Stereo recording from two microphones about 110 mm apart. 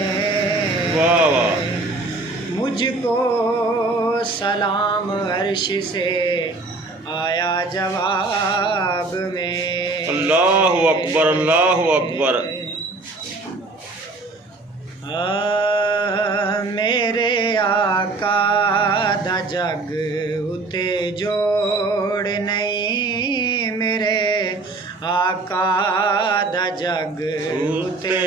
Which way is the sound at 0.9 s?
10° right (ahead or behind).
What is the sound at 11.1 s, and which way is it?
A man's voice, 15° right (ahead or behind).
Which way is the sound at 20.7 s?
40° left (ahead or behind).